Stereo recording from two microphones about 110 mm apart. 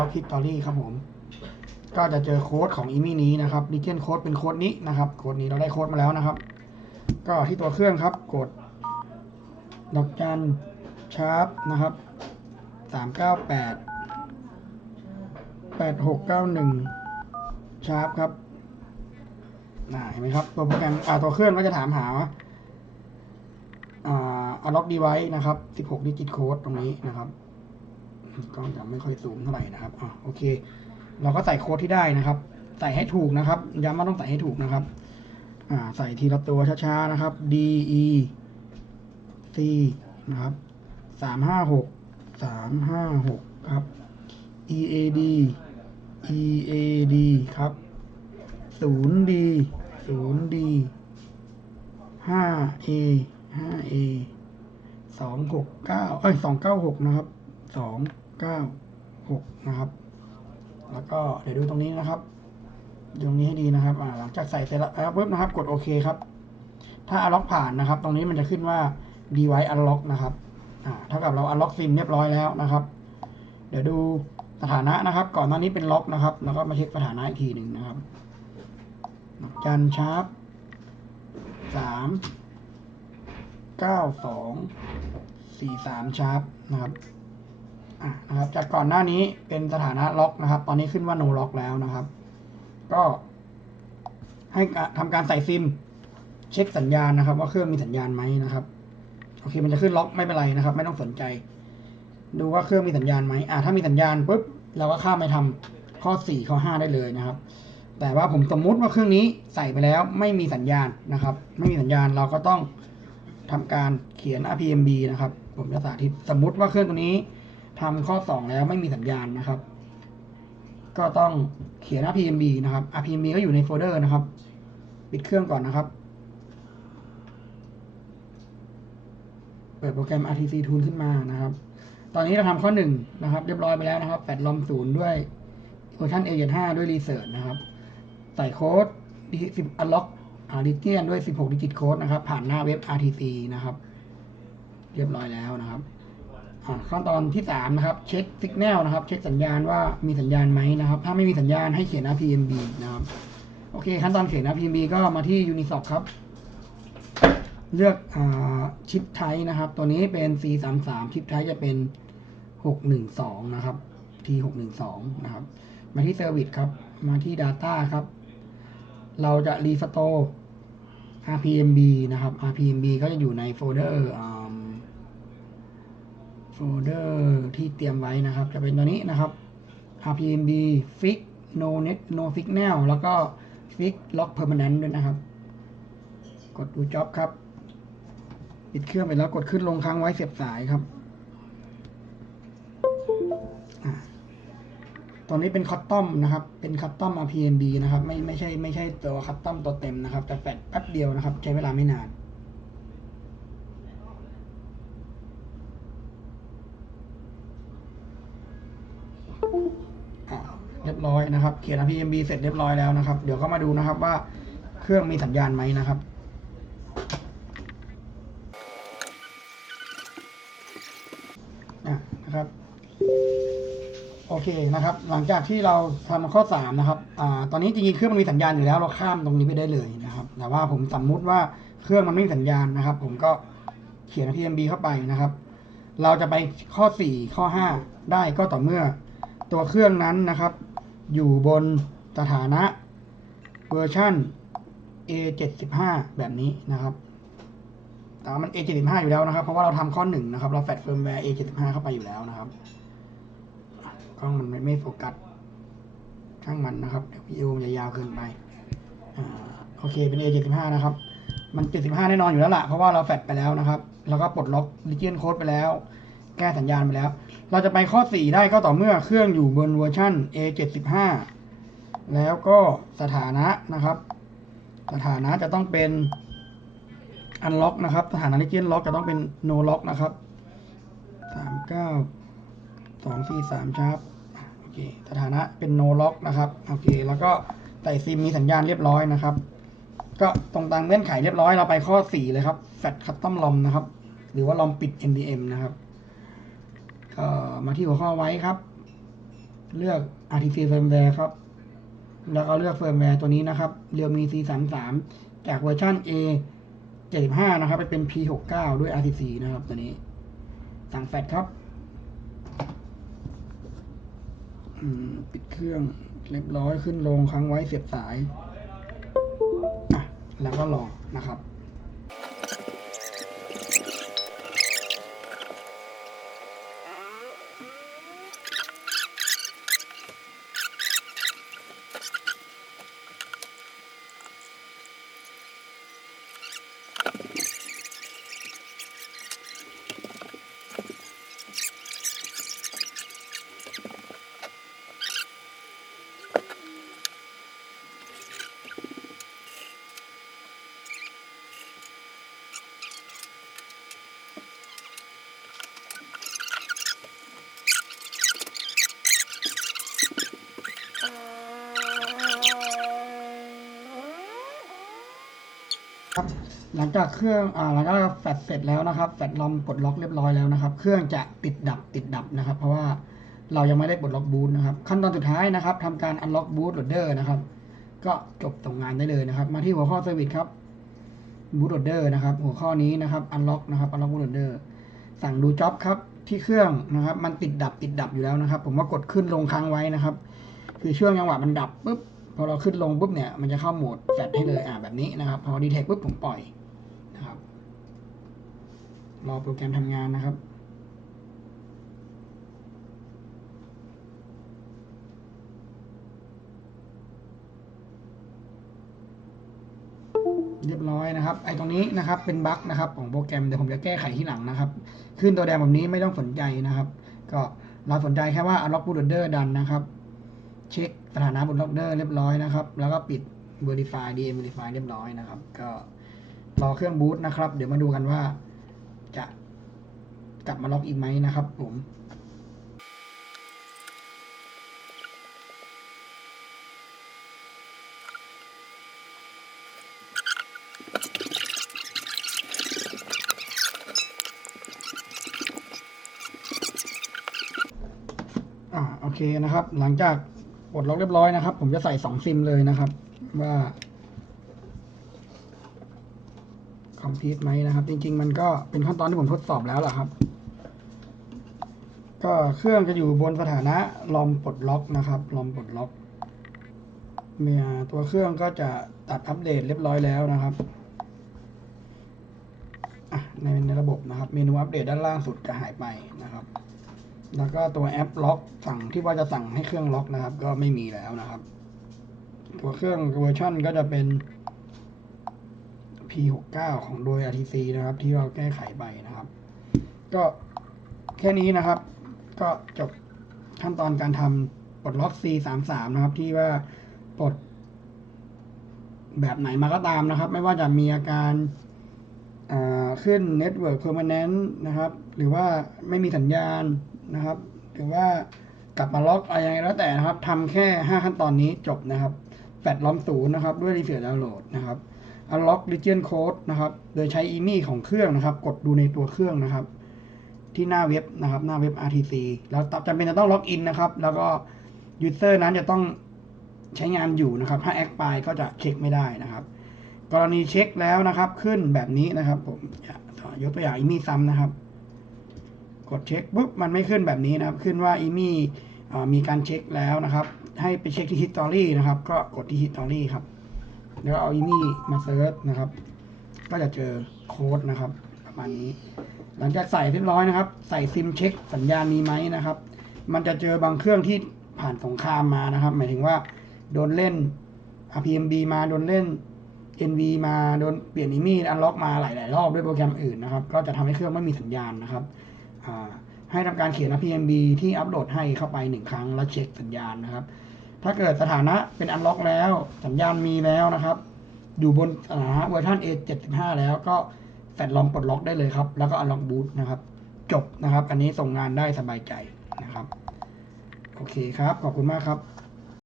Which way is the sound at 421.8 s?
35° left (ahead or behind).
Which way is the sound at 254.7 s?
35° left (ahead or behind).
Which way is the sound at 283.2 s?
40° left (ahead or behind).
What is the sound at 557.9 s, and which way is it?
Speech, 30° left (ahead or behind).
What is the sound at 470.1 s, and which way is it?
Speech, 40° left (ahead or behind).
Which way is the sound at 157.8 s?
30° left (ahead or behind).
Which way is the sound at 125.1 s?
40° left (ahead or behind).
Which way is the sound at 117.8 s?
40° left (ahead or behind).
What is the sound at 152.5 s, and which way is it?
Speech, 5° right (ahead or behind).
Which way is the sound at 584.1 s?
30° left (ahead or behind).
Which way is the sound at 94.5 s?
45° left (ahead or behind).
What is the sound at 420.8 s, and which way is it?
A man's voice, 35° left (ahead or behind).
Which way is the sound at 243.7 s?
15° left (ahead or behind).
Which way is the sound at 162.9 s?
30° left (ahead or behind).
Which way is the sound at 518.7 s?
25° left (ahead or behind).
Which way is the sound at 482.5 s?
40° left (ahead or behind).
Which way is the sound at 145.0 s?
30° left (ahead or behind).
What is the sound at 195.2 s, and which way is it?
A man's voice, 40° left (ahead or behind).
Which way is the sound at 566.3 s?
35° left (ahead or behind).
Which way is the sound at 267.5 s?
35° left (ahead or behind).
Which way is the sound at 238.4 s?
40° left (ahead or behind).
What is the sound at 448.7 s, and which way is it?
Speech, 30° left (ahead or behind).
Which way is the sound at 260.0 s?
40° left (ahead or behind).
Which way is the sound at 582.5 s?
15° left (ahead or behind).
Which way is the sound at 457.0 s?
35° left (ahead or behind).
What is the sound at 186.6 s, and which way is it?
Speech, 30° left (ahead or behind).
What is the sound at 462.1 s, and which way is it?
Speech, 40° left (ahead or behind).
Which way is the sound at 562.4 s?
30° left (ahead or behind).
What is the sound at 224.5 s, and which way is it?
Speech, 40° left (ahead or behind).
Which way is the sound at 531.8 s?
25° left (ahead or behind).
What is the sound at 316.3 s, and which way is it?
Speech, 50° left (ahead or behind).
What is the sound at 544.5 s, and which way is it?
Speech, 10° left (ahead or behind).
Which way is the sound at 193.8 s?
30° left (ahead or behind).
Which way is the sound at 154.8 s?
30° left (ahead or behind).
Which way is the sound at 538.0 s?
70° right (ahead or behind).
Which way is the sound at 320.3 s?
35° left (ahead or behind).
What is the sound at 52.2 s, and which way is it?
Speech, 45° left (ahead or behind).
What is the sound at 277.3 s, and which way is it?
Speech, 35° left (ahead or behind).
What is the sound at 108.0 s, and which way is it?
Speech, 40° left (ahead or behind).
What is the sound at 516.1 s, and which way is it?
Speech, 35° left (ahead or behind).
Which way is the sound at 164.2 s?
30° left (ahead or behind).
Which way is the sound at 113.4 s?
40° left (ahead or behind).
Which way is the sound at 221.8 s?
45° left (ahead or behind).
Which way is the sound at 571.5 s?
35° left (ahead or behind).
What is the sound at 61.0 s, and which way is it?
Speech, 35° left (ahead or behind).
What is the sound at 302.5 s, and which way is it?
Speech, 30° left (ahead or behind).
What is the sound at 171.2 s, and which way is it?
A man's voice, 30° left (ahead or behind).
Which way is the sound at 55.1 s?
35° left (ahead or behind).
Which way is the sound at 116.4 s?
45° left (ahead or behind).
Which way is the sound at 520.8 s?
25° left (ahead or behind).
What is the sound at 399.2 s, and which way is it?
Speech, 35° left (ahead or behind).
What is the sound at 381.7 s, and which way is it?
Speech, 30° left (ahead or behind).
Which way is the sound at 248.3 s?
35° left (ahead or behind).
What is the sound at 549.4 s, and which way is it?
Speech, 35° left (ahead or behind).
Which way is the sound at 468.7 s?
40° left (ahead or behind).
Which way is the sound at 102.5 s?
40° left (ahead or behind).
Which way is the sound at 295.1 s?
35° left (ahead or behind).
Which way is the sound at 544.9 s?
35° left (ahead or behind).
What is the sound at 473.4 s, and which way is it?
Speech, 45° left (ahead or behind).